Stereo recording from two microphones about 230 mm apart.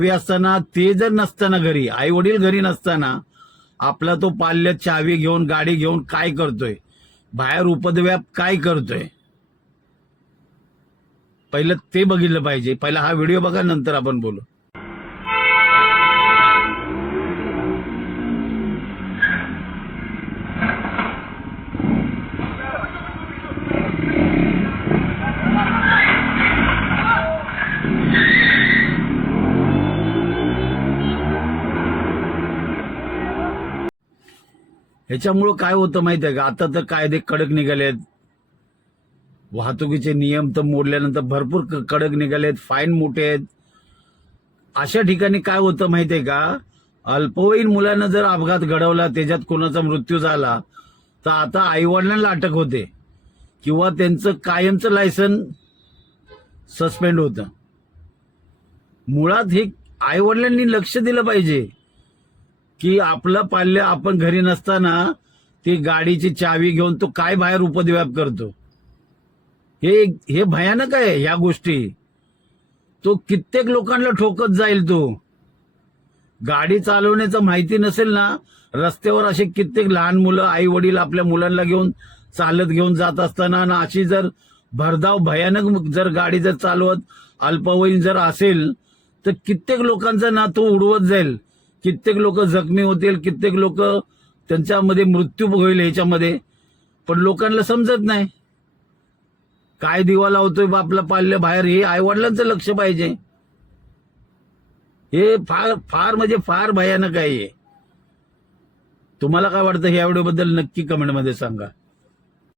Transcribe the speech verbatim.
असताना ते जर नसताना घरी, आई वडील घरी नसताना आपला तो पाल्य चावी घेऊन गाडी घेऊन काय करतोय, बाहेर उपद्व्याप काय करतोय, पहिलं ते बघितलं पाहिजे. पहिला हा व्हिडिओ बघा, नंतर आपण बोलू. ह्याच्यामुळं काय होतं माहिती आहे का, आता तर कायदे कडक निघालेत, वाहतुकीचे नियम तर मोडल्यानंतर भरपूर कडक निघालेत, फाईन मोठे आहेत. अशा ठिकाणी काय होतं माहिती आहे का, अल्पवयीन मुलांना जर अपघात घडवला, त्याच्यात कोणाचा मृत्यू झाला, तर आता आईवडिलांना अटक होते किंवा त्यांचं कायमचं लायसन सस्पेंड होतं. मुळात हे आईवडिलांनी लक्ष दिलं पाहिजे की आपलं पाल्य आपण घरी नसताना ती गाडीची चावी घेऊन तो काय बाहेर उपद्व्याप करतो. हे हे भयानक आहे ह्या गोष्टी. तो कित्येक लोकांना ठोकत जाईल. तो गाडी चालवण्याचं माहिती नसेल ना, रस्त्यावर असे कित्येक लहान मुलं आई वडील आपल्या मुलांना घेऊन चालत घेऊन जात असताना ना, अशी जर भरधाव भयानक जर गाडी जर चालवत अल्पवयीन जर असेल तर कित्येक लोकांचा ना तो उडवत जाईल, कित्येक लोक जखमी होतील, कित्येक लोक त्यांच्यामध्ये मृत्यू होईल ह्याच्यामध्ये. पण लोकांना समजत नाही काय दिवा लावतोय आपला पाल्य बाहेर. हे आईवडिलांचं लक्ष पाहिजे. हे फार फार म्हणजे फार भयानक आहे. तुम्हाला काय वाटतं ह्या व्हिडिओबद्दल नक्की कमेंटमध्ये सांगा.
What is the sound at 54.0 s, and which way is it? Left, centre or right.
A man's voice, right.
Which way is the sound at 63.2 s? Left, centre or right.
Right.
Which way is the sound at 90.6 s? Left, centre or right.
Right.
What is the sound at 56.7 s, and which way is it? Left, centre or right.
A man's voice, right.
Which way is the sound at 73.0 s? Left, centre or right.
Right.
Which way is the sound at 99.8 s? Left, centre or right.
Right.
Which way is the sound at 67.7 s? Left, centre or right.
Right.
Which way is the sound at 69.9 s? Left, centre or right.
Right.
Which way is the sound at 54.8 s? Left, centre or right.
Right.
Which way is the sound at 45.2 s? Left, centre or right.
Right.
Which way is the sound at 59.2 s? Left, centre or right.
Right.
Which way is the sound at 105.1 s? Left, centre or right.
Right.